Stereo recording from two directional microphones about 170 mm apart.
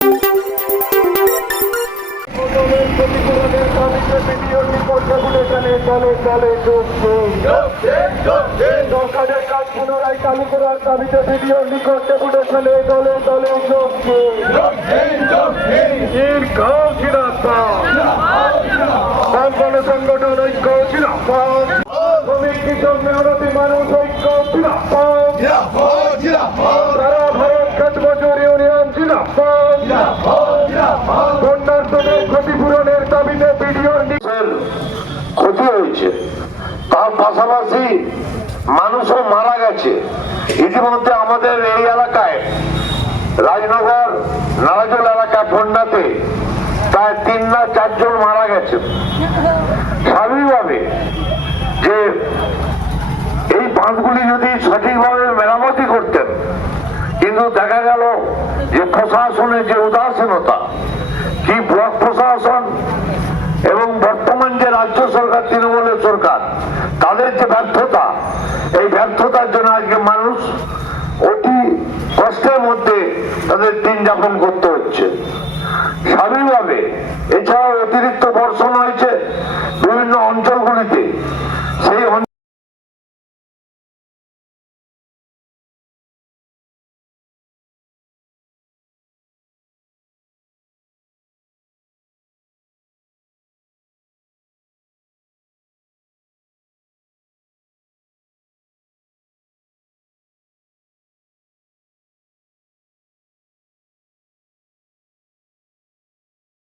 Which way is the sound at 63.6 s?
15° left (ahead or behind).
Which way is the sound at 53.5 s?
20° left (ahead or behind).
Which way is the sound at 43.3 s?
10° left (ahead or behind).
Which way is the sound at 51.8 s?
5° left (ahead or behind).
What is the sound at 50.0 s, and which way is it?
Speech, 5° left (ahead or behind).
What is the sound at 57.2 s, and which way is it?
A man's voice, 10° left (ahead or behind).